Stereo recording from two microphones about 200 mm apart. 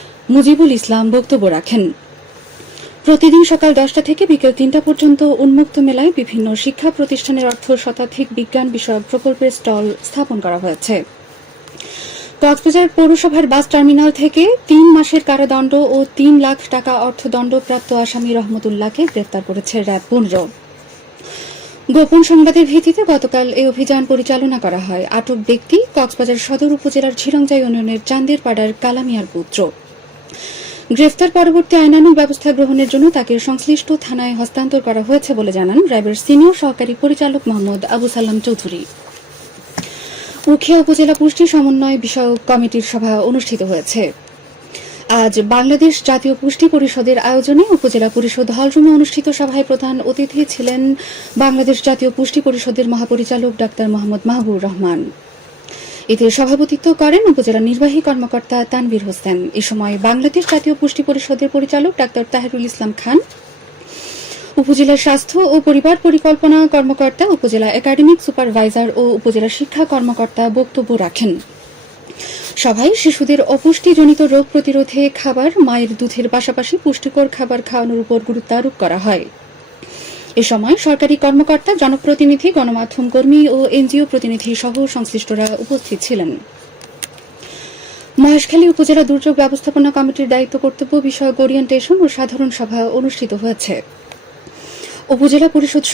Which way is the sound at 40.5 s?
30° right (ahead or behind).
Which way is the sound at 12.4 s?
35° right (ahead or behind).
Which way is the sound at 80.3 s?
30° right (ahead or behind).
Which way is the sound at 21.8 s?
35° right (ahead or behind).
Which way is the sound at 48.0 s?
35° right (ahead or behind).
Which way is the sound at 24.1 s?
35° right (ahead or behind).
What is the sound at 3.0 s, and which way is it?
Speech, 30° right (ahead or behind).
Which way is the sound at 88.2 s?
35° right (ahead or behind).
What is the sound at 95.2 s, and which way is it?
Speech, 35° right (ahead or behind).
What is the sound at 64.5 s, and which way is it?
Speech, 35° right (ahead or behind).